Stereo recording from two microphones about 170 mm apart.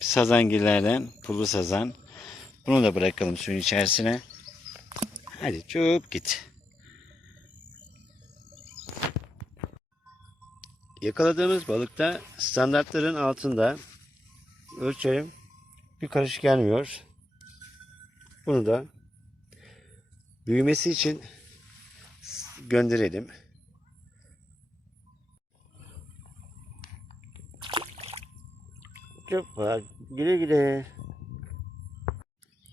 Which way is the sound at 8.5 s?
35° right (ahead or behind).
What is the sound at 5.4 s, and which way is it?
Speech, centre (ahead or behind).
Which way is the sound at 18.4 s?
5° left (ahead or behind).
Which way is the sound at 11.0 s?
5° right (ahead or behind).